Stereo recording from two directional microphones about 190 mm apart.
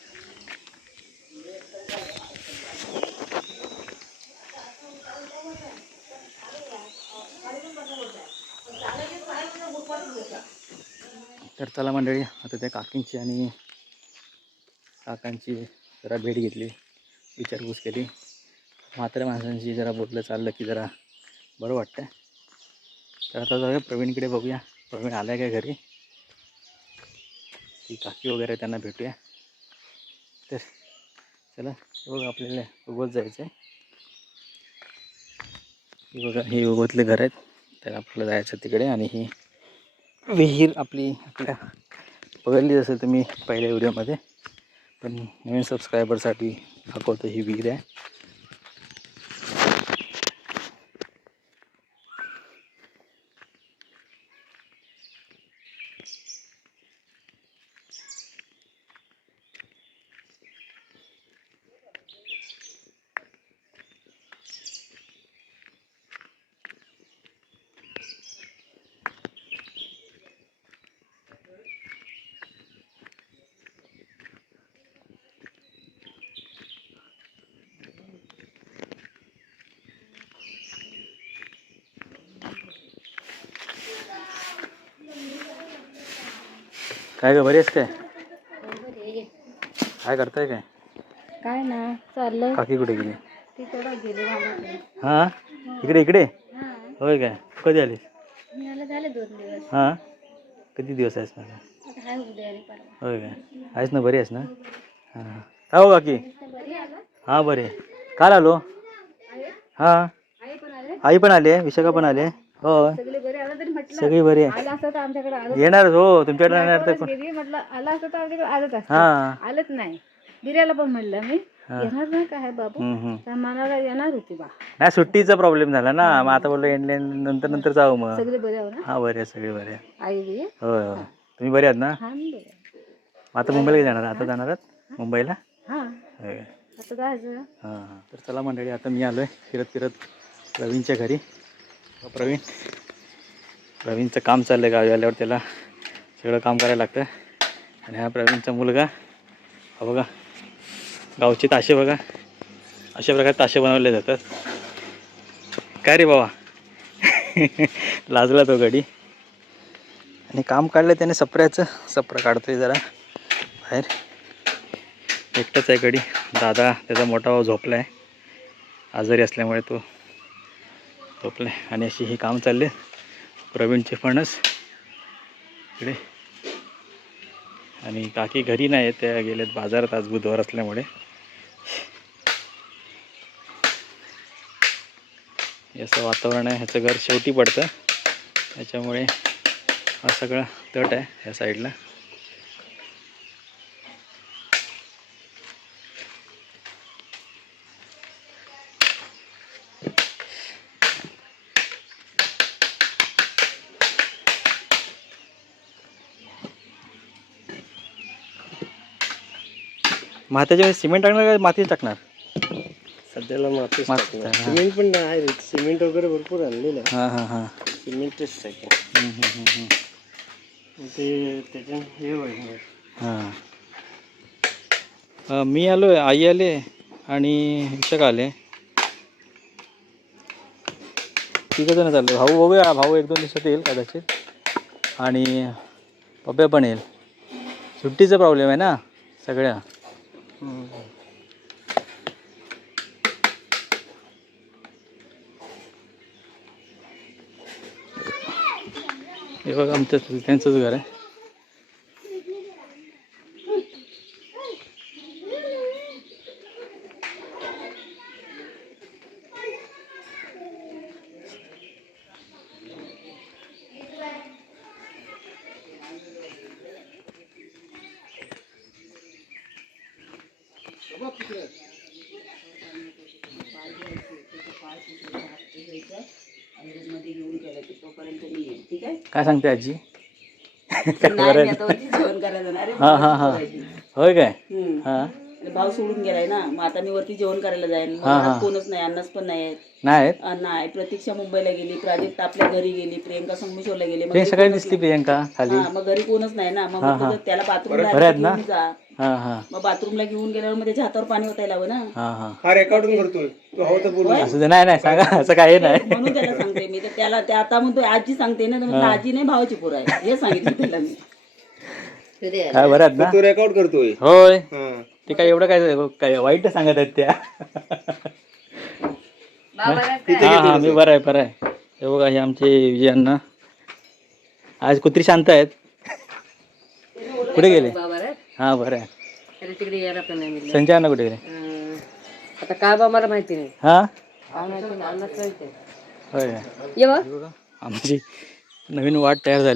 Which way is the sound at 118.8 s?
15° right (ahead or behind).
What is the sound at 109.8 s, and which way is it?
Speech, 15° right (ahead or behind).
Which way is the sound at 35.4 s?
Centre (ahead or behind).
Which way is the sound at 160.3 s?
Centre (ahead or behind).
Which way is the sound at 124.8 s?
20° right (ahead or behind).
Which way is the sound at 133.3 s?
25° right (ahead or behind).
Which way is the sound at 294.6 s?
Centre (ahead or behind).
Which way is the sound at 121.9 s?
30° right (ahead or behind).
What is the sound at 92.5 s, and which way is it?
Speech, 15° right (ahead or behind).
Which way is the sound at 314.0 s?
Centre (ahead or behind).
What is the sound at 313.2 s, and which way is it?
A man's voice, 50° right (ahead or behind).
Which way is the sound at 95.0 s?
25° right (ahead or behind).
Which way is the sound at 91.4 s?
10° right (ahead or behind).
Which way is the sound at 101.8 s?
70° right (ahead or behind).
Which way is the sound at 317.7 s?
15° right (ahead or behind).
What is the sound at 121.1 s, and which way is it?
Speech, 25° right (ahead or behind).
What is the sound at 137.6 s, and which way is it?
Speech, 15° right (ahead or behind).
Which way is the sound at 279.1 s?
10° right (ahead or behind).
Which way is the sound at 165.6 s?
5° right (ahead or behind).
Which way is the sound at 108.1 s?
10° right (ahead or behind).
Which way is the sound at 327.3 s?
Centre (ahead or behind).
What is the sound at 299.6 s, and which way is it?
A woman's voice, 30° left (ahead or behind).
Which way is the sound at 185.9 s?
20° left (ahead or behind).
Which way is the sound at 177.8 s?
5° right (ahead or behind).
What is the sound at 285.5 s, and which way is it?
Speech, 40° left (ahead or behind).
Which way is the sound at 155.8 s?
10° right (ahead or behind).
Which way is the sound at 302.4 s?
50° right (ahead or behind).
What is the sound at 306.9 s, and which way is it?
A woman's voice, 30° left (ahead or behind).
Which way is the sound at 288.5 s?
30° left (ahead or behind).